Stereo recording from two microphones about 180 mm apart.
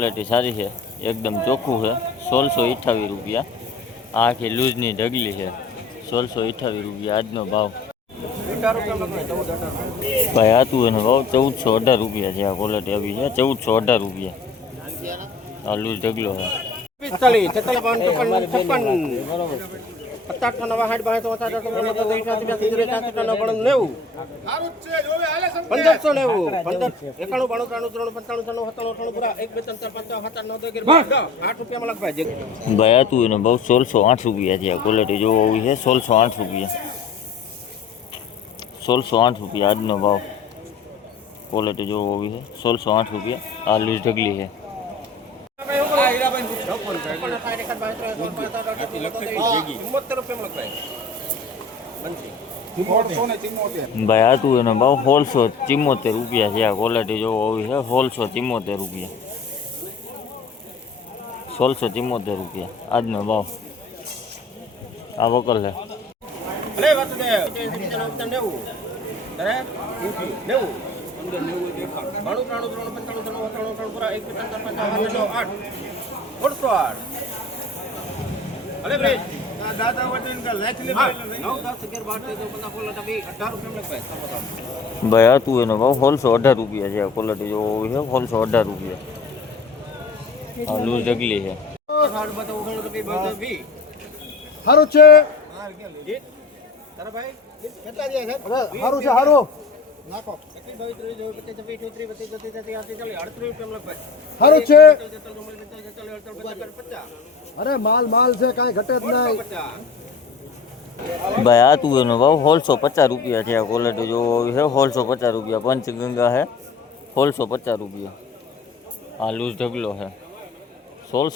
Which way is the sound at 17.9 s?
25° left (ahead or behind).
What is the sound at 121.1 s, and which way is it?
Speech, 20° left (ahead or behind).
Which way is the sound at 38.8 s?
25° left (ahead or behind).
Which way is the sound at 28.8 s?
35° left (ahead or behind).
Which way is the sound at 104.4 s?
60° left (ahead or behind).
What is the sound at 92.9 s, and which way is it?
Speech, 5° right (ahead or behind).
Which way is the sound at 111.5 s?
20° left (ahead or behind).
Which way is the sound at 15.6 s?
10° left (ahead or behind).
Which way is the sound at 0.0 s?
10° left (ahead or behind).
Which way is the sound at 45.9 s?
10° left (ahead or behind).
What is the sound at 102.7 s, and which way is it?
Speech, 10° right (ahead or behind).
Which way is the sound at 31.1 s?
70° left (ahead or behind).